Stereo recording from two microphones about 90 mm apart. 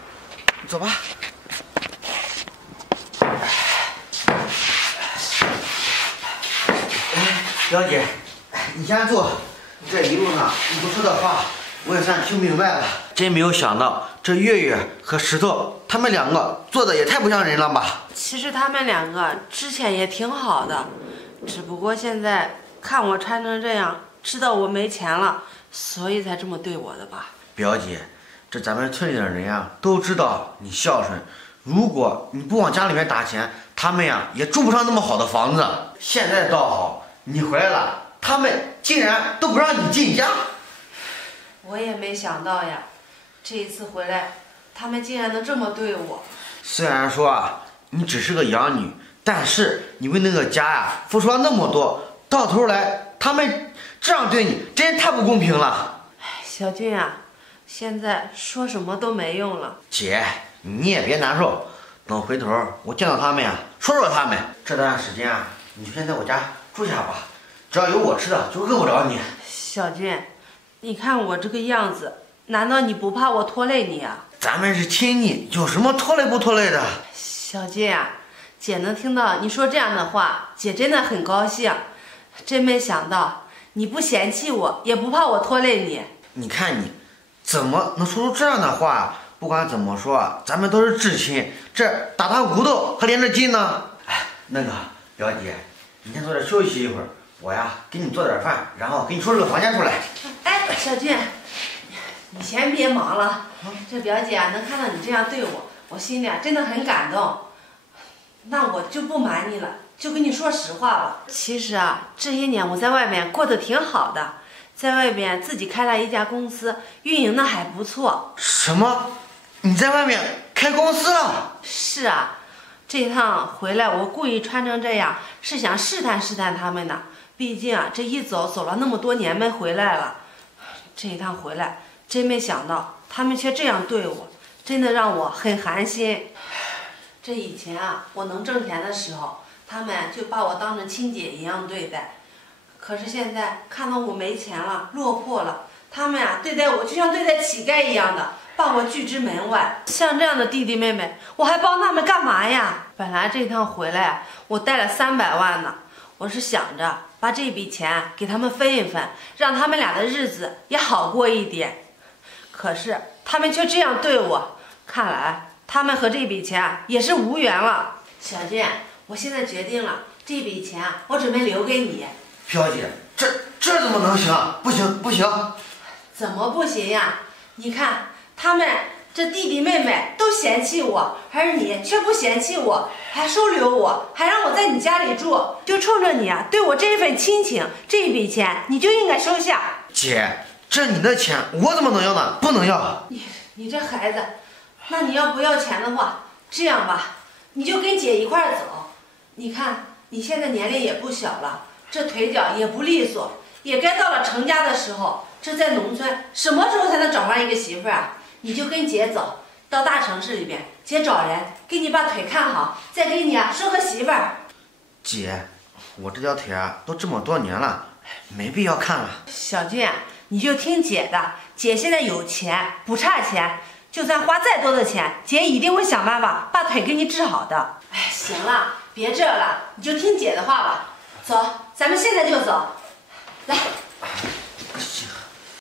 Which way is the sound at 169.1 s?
Centre (ahead or behind).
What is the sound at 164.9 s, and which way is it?
A woman's voice, 5° left (ahead or behind).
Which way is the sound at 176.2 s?
Centre (ahead or behind).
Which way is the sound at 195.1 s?
5° right (ahead or behind).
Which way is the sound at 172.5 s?
15° left (ahead or behind).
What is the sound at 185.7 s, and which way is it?
A woman's voice, 10° left (ahead or behind).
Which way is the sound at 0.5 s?
15° right (ahead or behind).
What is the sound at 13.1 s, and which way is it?
Speech, centre (ahead or behind).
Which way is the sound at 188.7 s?
10° left (ahead or behind).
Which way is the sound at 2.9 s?
60° right (ahead or behind).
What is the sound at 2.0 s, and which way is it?
Walk, 25° right (ahead or behind).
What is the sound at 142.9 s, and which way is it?
A woman's voice, 5° right (ahead or behind).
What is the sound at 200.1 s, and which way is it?
Speech, centre (ahead or behind).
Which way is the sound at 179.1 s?
5° right (ahead or behind).